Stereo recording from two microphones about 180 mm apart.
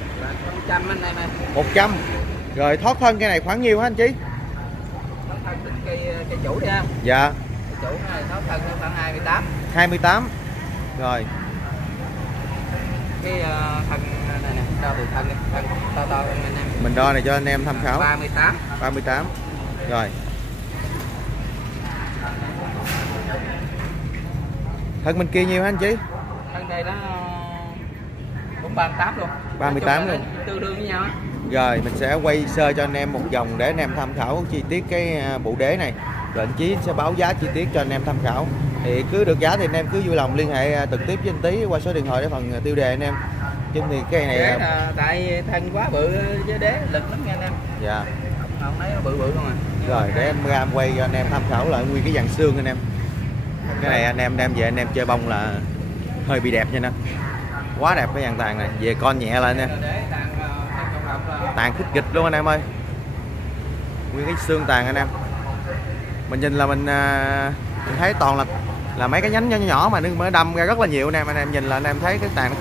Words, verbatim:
một trăm anh em ơi. một trăm. Rồi thoát thân cây này khoảng nhiêu hả anh Chí? Thoát thân cây cây chủ đi ha. Dạ. Cây chủ này thoát thân khoảng hai mươi tám. hai mươi tám. Rồi. Cái uh, thân này nè, đo từ thân thân to to anh em. Mình đo này cho anh em tham khảo. ba mươi tám. ba mươi tám. Rồi. Thân bên kia nhiêu hả anh Chí? Thân đây đó cũng ba mươi tám luôn. ba mươi tám luôn. Tương đương với nhau. Rồi mình sẽ quay sơ cho anh em một vòng để anh em tham khảo chi tiết cái bộ đế này. Rồi anh Chí sẽ báo giá chi tiết cho anh em tham khảo. Thì cứ được giá thì anh em cứ vui lòng liên hệ trực tiếp với anh Tý qua số điện thoại để phần tiêu đề anh em. Chứ thì cái này đế là tại thân quá bự với đế lực lắm nha anh em. Dạ. Không thấy nó bự bự không à. Rồi để em ra em quay cho anh em tham khảo lại nguyên cái dàn xương anh em. Cái này anh em đem về anh em chơi bông là hơi bị đẹp nha anh em. Quá đẹp cái dàn tàn này, về con nhẹ lại anh em. Tàn khích kịch luôn anh em ơi. Nguyên cái xương tàn anh em. Mình nhìn là mình, mình thấy toàn là là mấy cái nhánh nhỏ nhỏ mà nó mới đâm ra rất là nhiều anh em. Anh em nhìn là anh em thấy cái tàn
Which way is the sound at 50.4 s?
Centre (ahead or behind).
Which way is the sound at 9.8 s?
5° left (ahead or behind).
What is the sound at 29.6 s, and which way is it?
Speech, centre (ahead or behind).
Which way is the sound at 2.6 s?
5° left (ahead or behind).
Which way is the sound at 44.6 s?
65° left (ahead or behind).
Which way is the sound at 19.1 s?
5° left (ahead or behind).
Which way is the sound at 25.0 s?
5° left (ahead or behind).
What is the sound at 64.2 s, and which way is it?
Speech, 5° left (ahead or behind).